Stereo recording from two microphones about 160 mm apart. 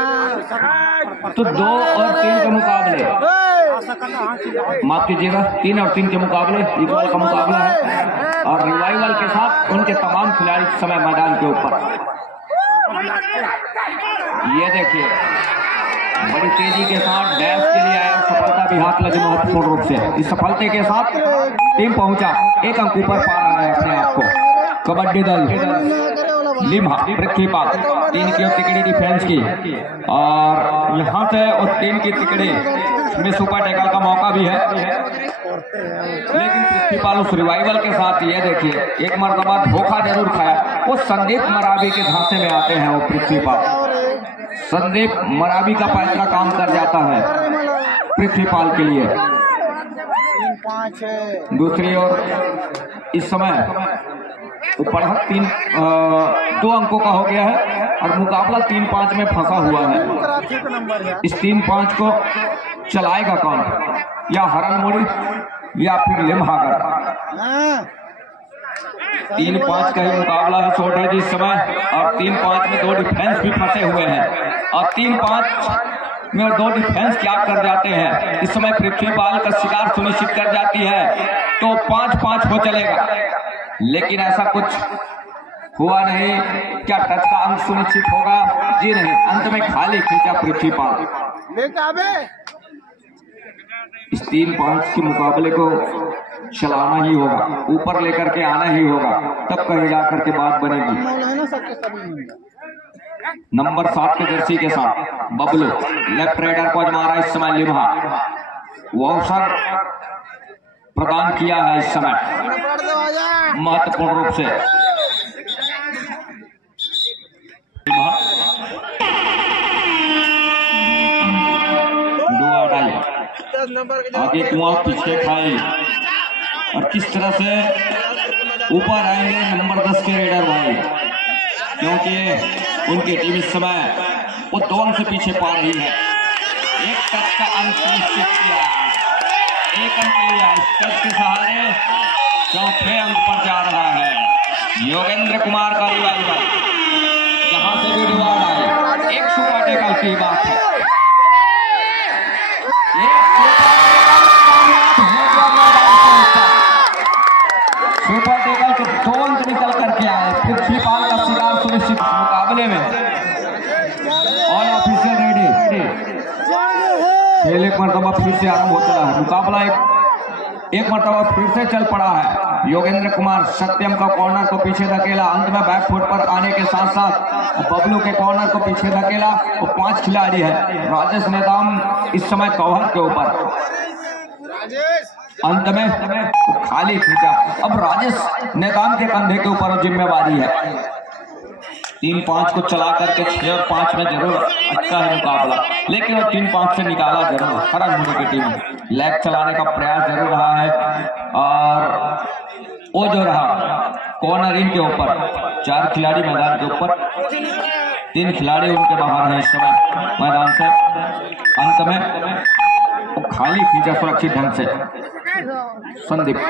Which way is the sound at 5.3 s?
10° right (ahead or behind).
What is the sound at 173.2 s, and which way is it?
A man's voice, 20° right (ahead or behind).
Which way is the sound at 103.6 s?
5° right (ahead or behind).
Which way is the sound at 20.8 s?
20° right (ahead or behind).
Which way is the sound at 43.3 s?
20° right (ahead or behind).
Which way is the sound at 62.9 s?
10° right (ahead or behind).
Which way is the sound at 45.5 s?
15° right (ahead or behind).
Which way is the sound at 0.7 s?
30° right (ahead or behind).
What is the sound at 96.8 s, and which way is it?
A man's voice, 25° right (ahead or behind).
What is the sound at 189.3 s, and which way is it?
A man's voice, 25° left (ahead or behind).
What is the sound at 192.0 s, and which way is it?
A man's voice, 20° left (ahead or behind).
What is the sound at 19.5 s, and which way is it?
A man's voice, 20° right (ahead or behind).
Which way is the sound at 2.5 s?
30° right (ahead or behind).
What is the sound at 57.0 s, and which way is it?
A man's voice, 5° right (ahead or behind).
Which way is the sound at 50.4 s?
25° right (ahead or behind).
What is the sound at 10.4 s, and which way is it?
A man's voice, 45° right (ahead or behind).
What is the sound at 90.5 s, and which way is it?
A man's voice, 30° right (ahead or behind).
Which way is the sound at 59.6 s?
15° right (ahead or behind).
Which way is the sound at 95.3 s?
40° right (ahead or behind).